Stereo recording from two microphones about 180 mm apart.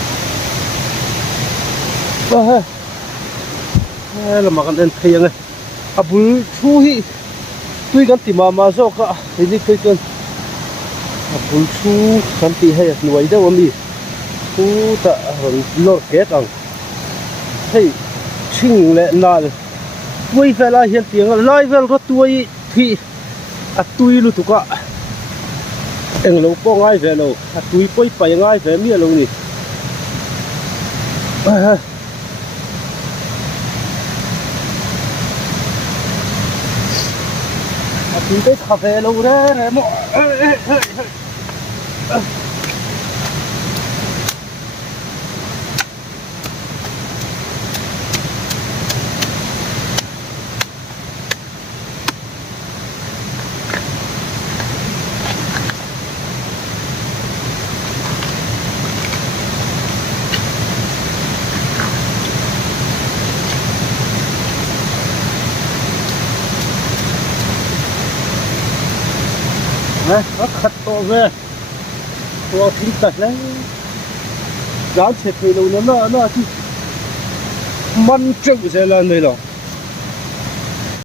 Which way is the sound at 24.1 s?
20° left (ahead or behind).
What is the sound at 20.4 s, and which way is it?
Speech, centre (ahead or behind).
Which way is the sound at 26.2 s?
25° left (ahead or behind).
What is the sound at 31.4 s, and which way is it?
Speech, 25° left (ahead or behind).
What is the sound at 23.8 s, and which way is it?
Speech, 10° left (ahead or behind).